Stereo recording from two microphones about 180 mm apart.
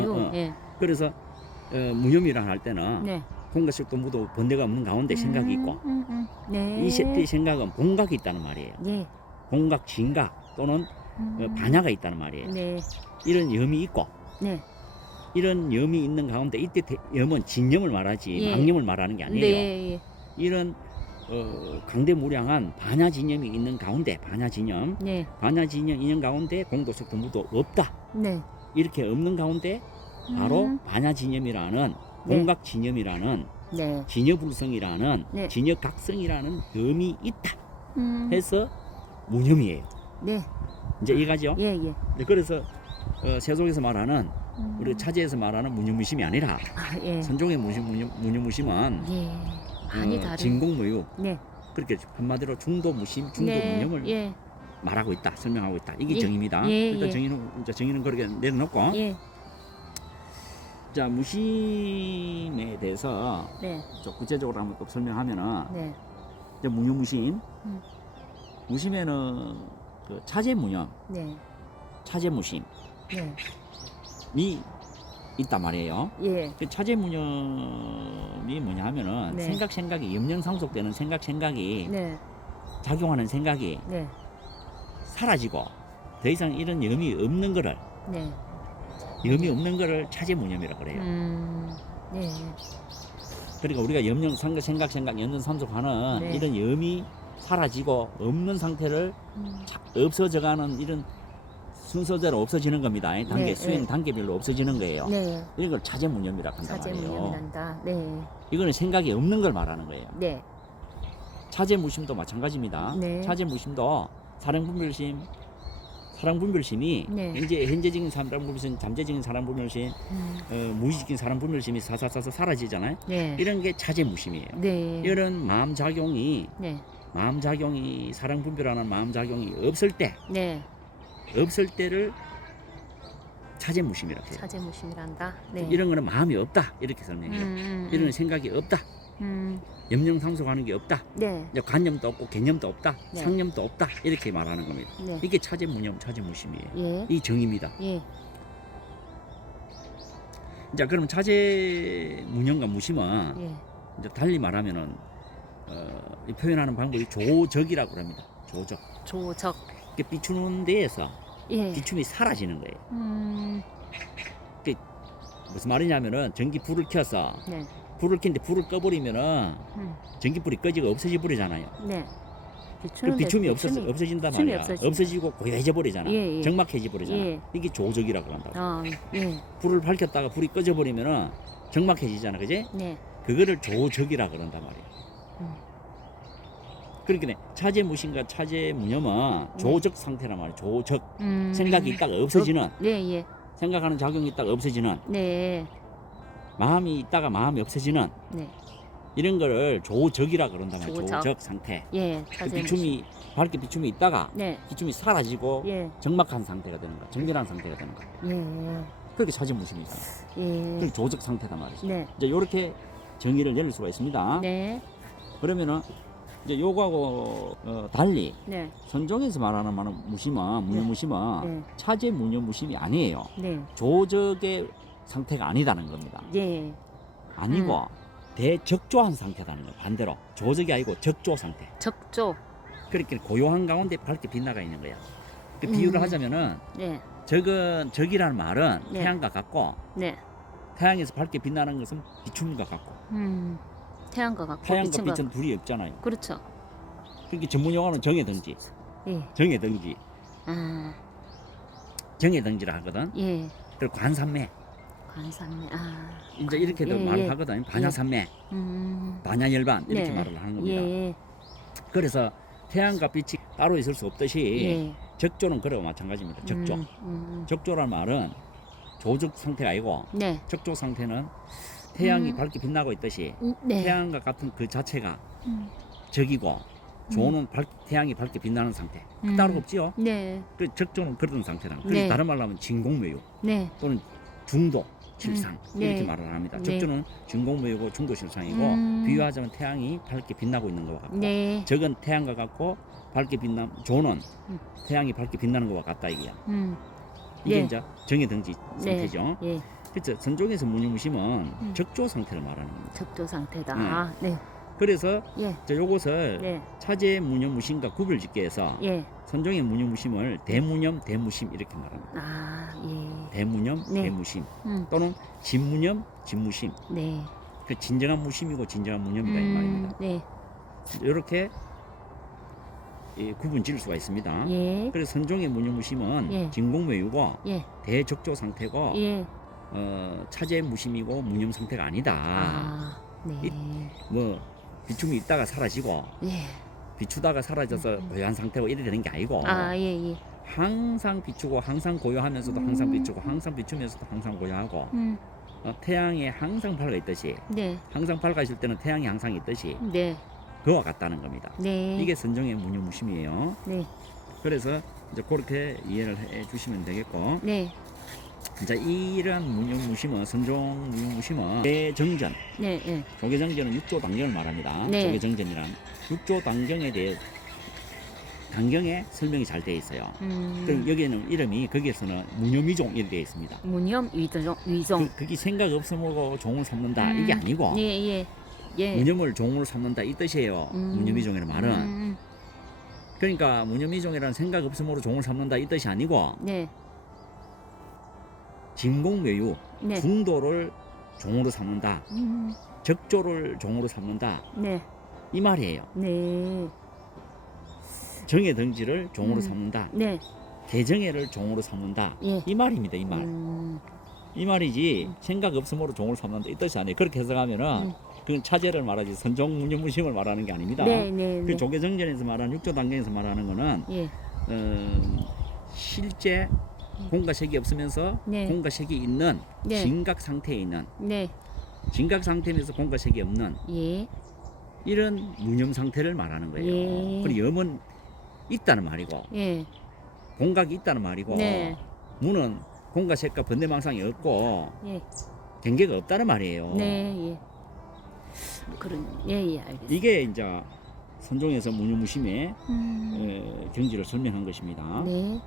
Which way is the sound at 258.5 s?
10° left (ahead or behind).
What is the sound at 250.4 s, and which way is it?
A woman's voice, centre (ahead or behind).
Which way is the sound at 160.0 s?
55° left (ahead or behind).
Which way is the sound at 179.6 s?
50° left (ahead or behind).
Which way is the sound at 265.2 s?
45° left (ahead or behind).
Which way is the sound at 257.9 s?
60° left (ahead or behind).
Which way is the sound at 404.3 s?
40° left (ahead or behind).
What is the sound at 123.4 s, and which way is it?
Speech, 50° left (ahead or behind).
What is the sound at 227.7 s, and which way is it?
Speech, 30° left (ahead or behind).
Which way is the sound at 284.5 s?
60° left (ahead or behind).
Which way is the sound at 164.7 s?
50° left (ahead or behind).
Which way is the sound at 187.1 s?
45° left (ahead or behind).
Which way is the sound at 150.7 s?
65° left (ahead or behind).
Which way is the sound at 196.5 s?
35° left (ahead or behind).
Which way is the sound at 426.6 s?
10° left (ahead or behind).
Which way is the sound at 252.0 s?
55° left (ahead or behind).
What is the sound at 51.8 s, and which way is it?
Speech, 60° left (ahead or behind).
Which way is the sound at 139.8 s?
70° left (ahead or behind).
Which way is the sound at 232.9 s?
55° left (ahead or behind).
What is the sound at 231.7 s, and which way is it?
Speech, 5° right (ahead or behind).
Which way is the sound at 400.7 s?
50° left (ahead or behind).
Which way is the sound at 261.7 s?
60° left (ahead or behind).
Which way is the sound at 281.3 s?
65° left (ahead or behind).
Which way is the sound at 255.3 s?
15° left (ahead or behind).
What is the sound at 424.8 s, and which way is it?
Speech, 65° left (ahead or behind).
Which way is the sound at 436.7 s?
10° right (ahead or behind).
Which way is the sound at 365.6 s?
70° left (ahead or behind).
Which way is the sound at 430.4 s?
60° left (ahead or behind).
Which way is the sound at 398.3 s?
50° left (ahead or behind).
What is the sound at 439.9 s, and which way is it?
Speech, 50° left (ahead or behind).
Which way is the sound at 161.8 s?
50° left (ahead or behind).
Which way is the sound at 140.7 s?
70° left (ahead or behind).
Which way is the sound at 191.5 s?
40° left (ahead or behind).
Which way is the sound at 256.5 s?
65° left (ahead or behind).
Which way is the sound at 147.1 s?
60° left (ahead or behind).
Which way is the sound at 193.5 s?
35° left (ahead or behind).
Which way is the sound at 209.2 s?
25° left (ahead or behind).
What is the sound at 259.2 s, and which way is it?
Speech, 65° left (ahead or behind).